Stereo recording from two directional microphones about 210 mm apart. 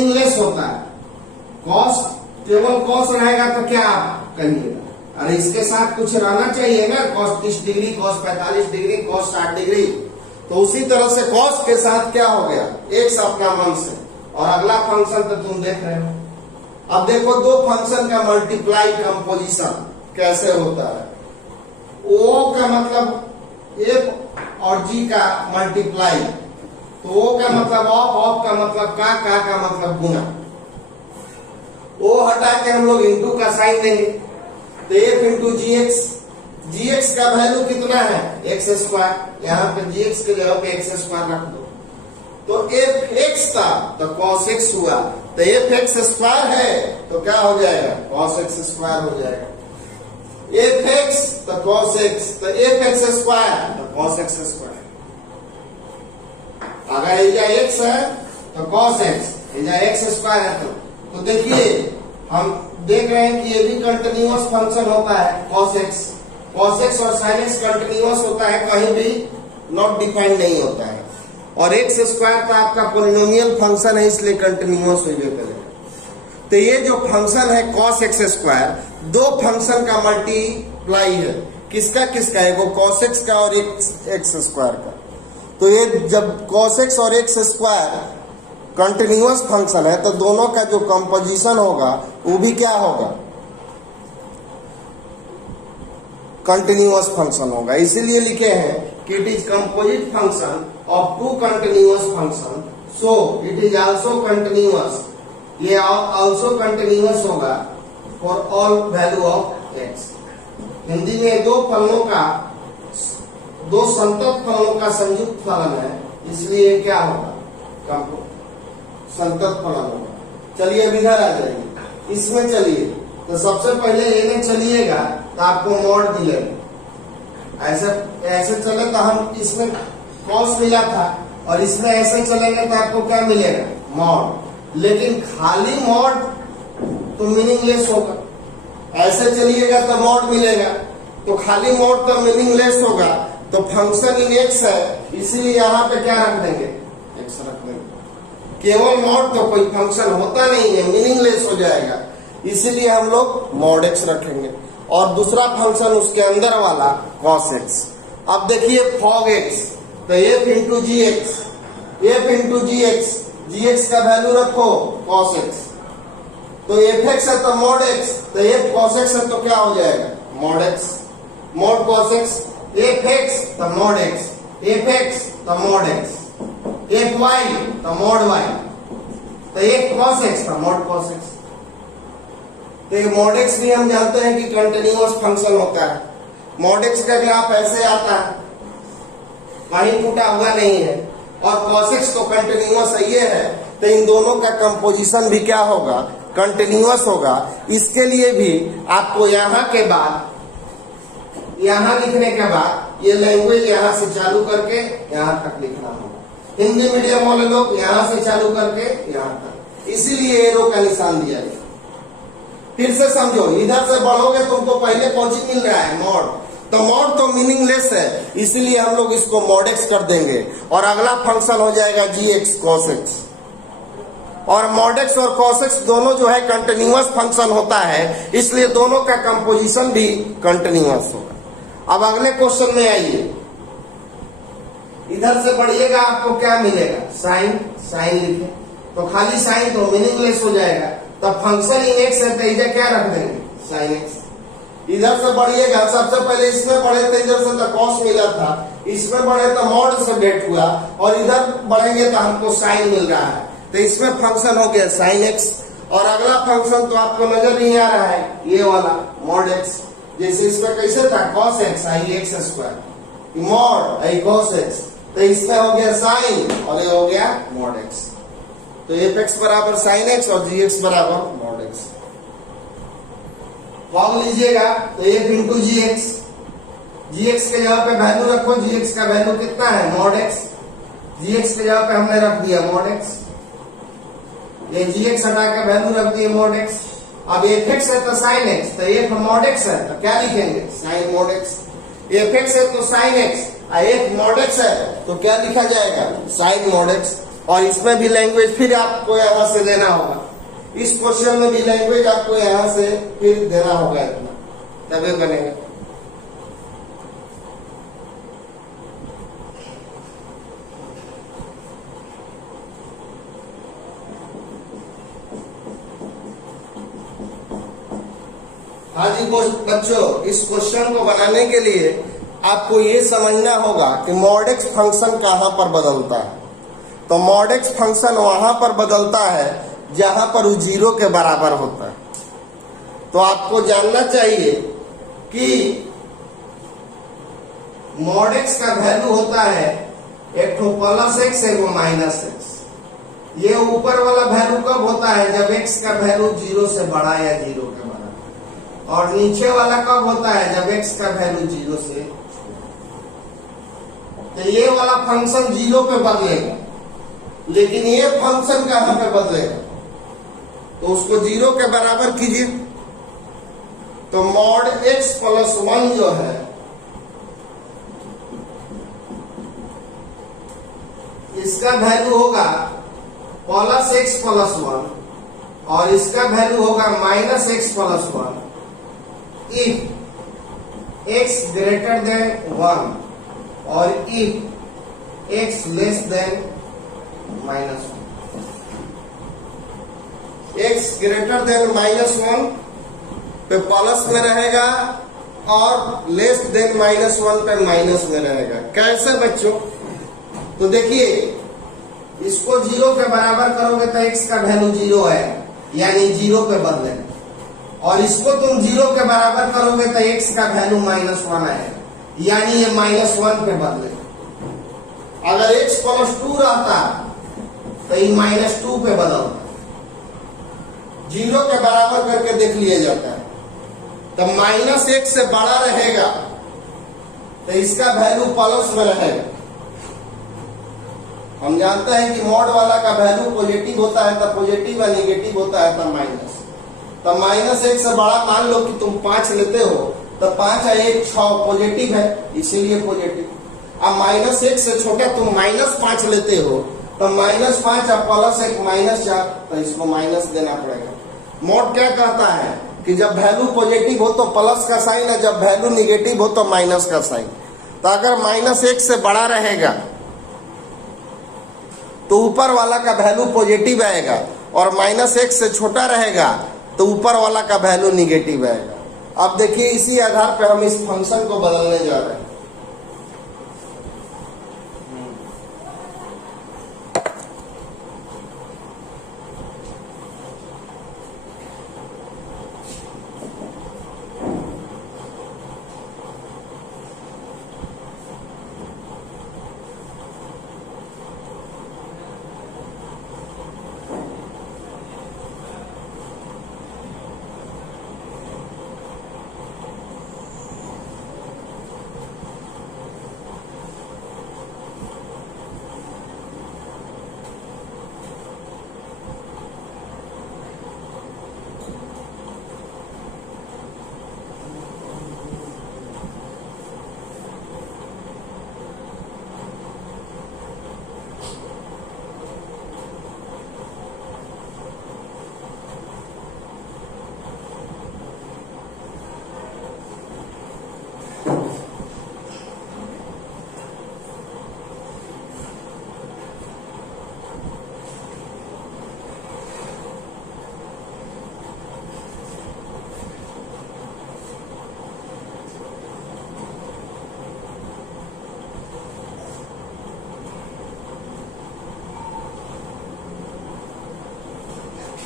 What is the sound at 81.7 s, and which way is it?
Speech, 35° right (ahead or behind).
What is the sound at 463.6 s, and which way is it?
A man's voice, centre (ahead or behind).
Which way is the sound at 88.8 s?
15° right (ahead or behind).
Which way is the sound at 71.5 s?
45° right (ahead or behind).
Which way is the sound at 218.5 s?
30° right (ahead or behind).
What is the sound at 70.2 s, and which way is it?
Speech, 35° right (ahead or behind).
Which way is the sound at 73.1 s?
45° right (ahead or behind).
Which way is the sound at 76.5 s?
60° right (ahead or behind).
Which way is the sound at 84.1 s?
10° right (ahead or behind).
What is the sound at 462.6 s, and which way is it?
A man's voice, 15° right (ahead or behind).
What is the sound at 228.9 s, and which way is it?
A man's voice, 15° right (ahead or behind).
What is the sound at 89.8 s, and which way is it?
A man's voice, 30° right (ahead or behind).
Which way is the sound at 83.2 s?
30° right (ahead or behind).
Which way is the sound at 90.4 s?
20° right (ahead or behind).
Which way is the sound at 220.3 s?
5° right (ahead or behind).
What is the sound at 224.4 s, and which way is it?
A man's voice, 10° right (ahead or behind).